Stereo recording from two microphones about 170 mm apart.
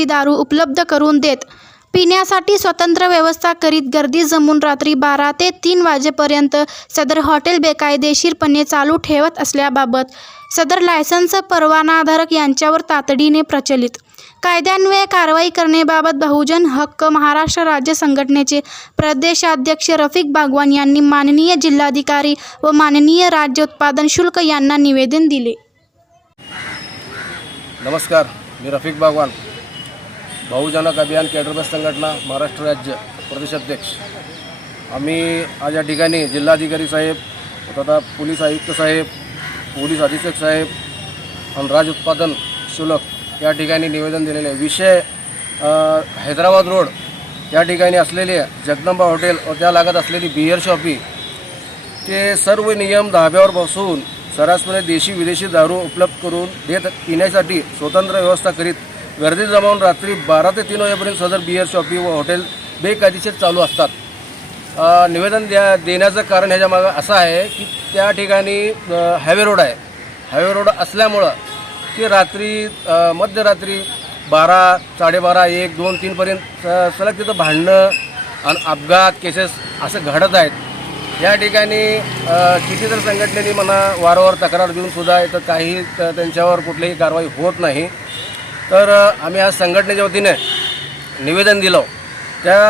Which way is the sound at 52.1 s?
10° right (ahead or behind).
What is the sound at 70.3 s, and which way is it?
Speech, 10° right (ahead or behind).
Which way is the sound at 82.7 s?
65° right (ahead or behind).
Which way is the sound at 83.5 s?
5° right (ahead or behind).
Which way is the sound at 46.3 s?
5° right (ahead or behind).